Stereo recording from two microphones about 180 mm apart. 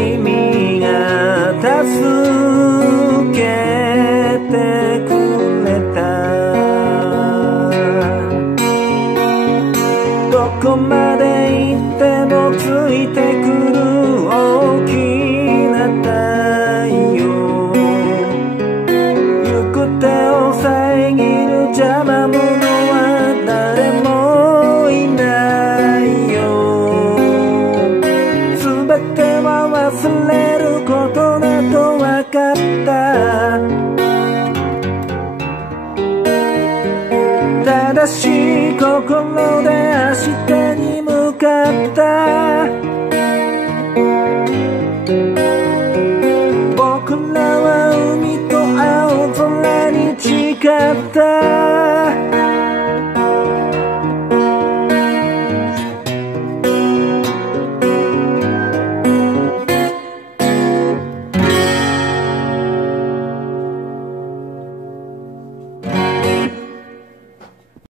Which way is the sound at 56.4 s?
60° right (ahead or behind).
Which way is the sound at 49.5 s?
Centre (ahead or behind).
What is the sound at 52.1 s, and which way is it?
Music, 50° right (ahead or behind).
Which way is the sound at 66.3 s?
45° right (ahead or behind).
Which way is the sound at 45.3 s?
45° right (ahead or behind).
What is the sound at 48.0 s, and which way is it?
Music, 50° right (ahead or behind).